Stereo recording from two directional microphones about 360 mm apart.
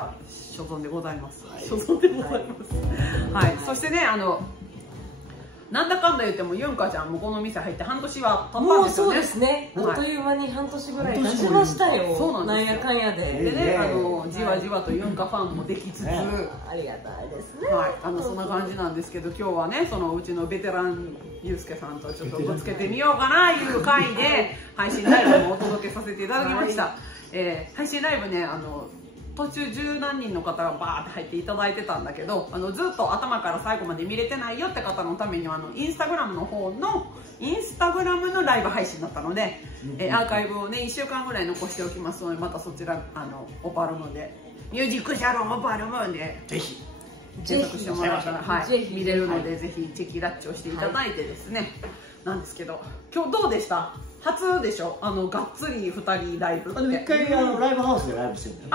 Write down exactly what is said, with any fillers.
所存でございます。所存でございます。はい。そしてね、あのなんだかんだ言ってもユンカちゃんもこの店入って半年は経ったんですよね。もうそうですね。あっという間に半年ぐらい経ちましたよ。そうなんです。なんやかんやで。でね、あのじわじわとユンカファンもできつつ、ありがたいですね。はい。あのそんな感じなんですけど、今日はね、そのうちのベテランゆうすけさんとちょっとぶつけてみようかないう回で配信ライブもお届けさせていただきました。えー、配信ライブね、あの途中十何人の方がバーって入っていただいてたんだけど、あのずっと頭から最後まで見れてないよって方のためには、あのインスタグラムの方のインスタグラムのライブ配信だったので、えー、アーカイブをねいっしゅうかんぐらい残しておきますので、またそちらあのオパルムでミュージックシャロンオパルムでぜひ検索してもらったら、はい、見れるので、はい、ぜひチェキラッチをしていただいてですね、はい、なんですけど、今日どうでした？初でしょ、あのがっつりふたりライブって。一回あのライブハウスでライブしてるんだよ。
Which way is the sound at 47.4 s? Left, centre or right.
Centre.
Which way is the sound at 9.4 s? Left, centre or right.
Centre.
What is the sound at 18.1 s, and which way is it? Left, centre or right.
A woman's voice, centre.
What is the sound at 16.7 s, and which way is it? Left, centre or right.
Speech, centre.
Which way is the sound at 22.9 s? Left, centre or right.
Centre.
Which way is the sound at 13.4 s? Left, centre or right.
Centre.